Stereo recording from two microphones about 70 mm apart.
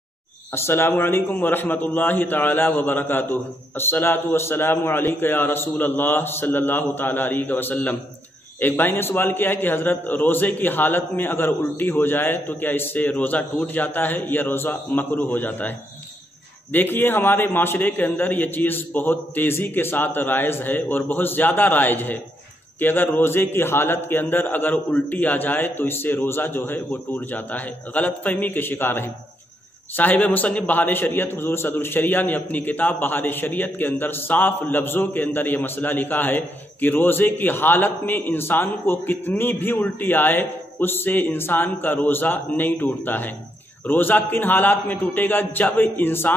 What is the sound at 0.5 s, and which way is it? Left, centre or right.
A man's voice, left.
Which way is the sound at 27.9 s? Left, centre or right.
Left.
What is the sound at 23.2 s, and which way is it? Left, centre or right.
A man's voice, left.